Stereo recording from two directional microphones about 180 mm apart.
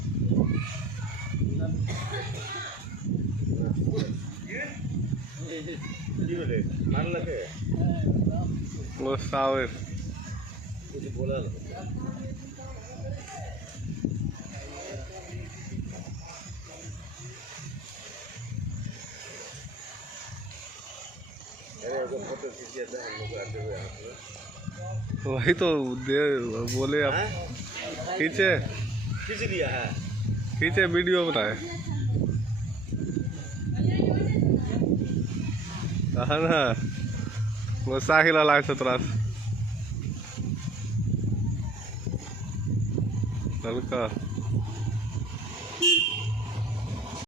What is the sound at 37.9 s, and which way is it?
Speech, 5° left (ahead or behind).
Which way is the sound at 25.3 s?
Centre (ahead or behind).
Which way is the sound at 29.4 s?
45° right (ahead or behind).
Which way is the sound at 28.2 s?
Centre (ahead or behind).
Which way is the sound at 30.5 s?
5° left (ahead or behind).